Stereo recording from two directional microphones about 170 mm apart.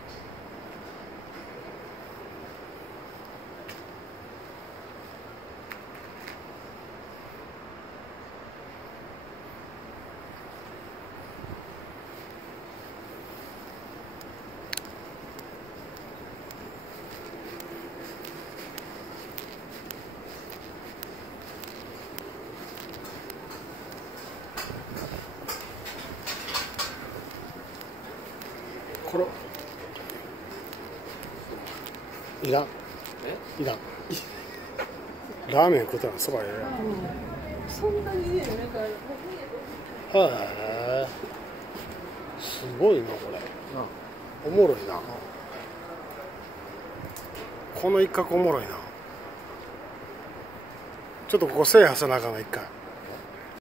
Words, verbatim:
これいらんいらんラーメン食ったらそばやるやん、うん、そんなにね、なんかへえすごいなこれ、うん、おもろいな、うん、この一角おもろいな。ちょっとここ制覇せなあかんな一回。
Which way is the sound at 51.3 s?
10° left (ahead or behind).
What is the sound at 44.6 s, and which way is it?
Speech, 20° left (ahead or behind).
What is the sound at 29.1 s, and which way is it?
Speech, 20° left (ahead or behind).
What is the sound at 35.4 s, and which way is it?
Speech, 25° left (ahead or behind).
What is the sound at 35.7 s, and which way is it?
Speech, 20° left (ahead or behind).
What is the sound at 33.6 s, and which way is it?
Speech, 30° left (ahead or behind).